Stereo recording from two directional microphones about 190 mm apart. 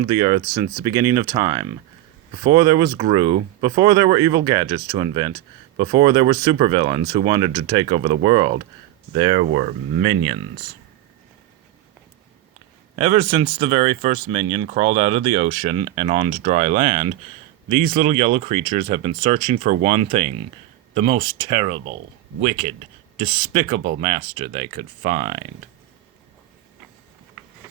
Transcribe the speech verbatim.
the earth since the beginning of time. Before there was Gru, before there were evil gadgets to invent, before there were supervillains who wanted to take over the world, there were minions. Ever since the very first minion crawled out of the ocean and onto dry land, these little yellow creatures have been searching for one thing, the most terrible, wicked, despicable master they could find.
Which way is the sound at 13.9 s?
30° right (ahead or behind).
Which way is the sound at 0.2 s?
20° right (ahead or behind).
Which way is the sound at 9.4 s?
40° right (ahead or behind).